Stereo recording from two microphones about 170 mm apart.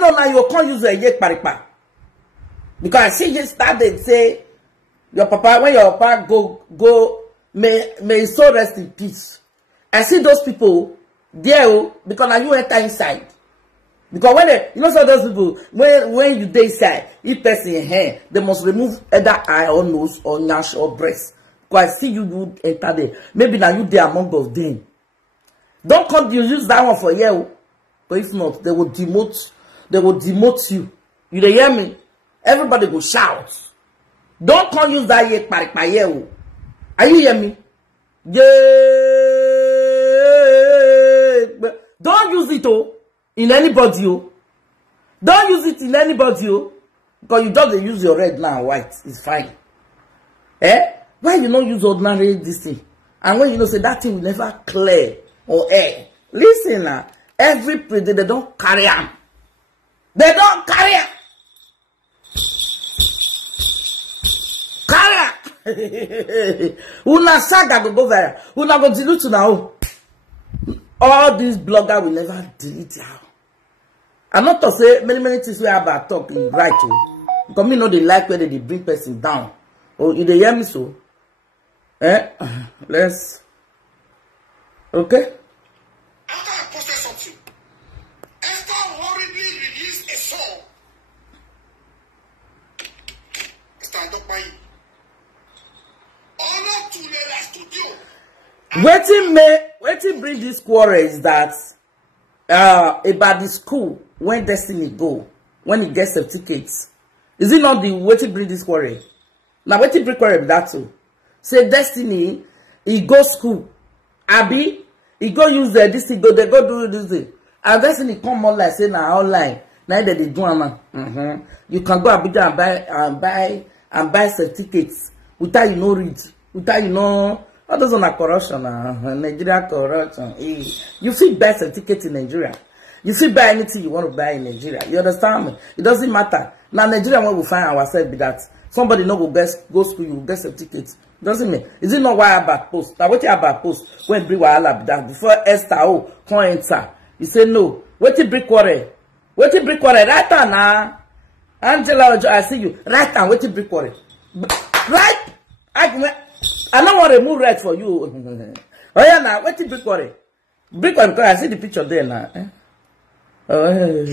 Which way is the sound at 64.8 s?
15° left (ahead or behind).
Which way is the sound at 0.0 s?
15° left (ahead or behind).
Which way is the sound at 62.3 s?
50° right (ahead or behind).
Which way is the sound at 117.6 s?
20° left (ahead or behind).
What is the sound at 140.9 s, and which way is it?
Speech, 20° left (ahead or behind).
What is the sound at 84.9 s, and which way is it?
A man's voice, 15° left (ahead or behind).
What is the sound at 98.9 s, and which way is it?
A woman's voice, 15° left (ahead or behind).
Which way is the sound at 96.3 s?
50° right (ahead or behind).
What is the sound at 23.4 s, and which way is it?
A man's voice, 15° left (ahead or behind).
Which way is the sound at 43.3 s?
15° left (ahead or behind).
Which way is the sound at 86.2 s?
50° right (ahead or behind).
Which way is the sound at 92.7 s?
50° right (ahead or behind).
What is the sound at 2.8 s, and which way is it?
A man's voice, 20° left (ahead or behind).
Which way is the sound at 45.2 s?
15° left (ahead or behind).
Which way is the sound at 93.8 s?
50° right (ahead or behind).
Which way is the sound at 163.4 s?
10° left (ahead or behind).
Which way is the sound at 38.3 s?
15° left (ahead or behind).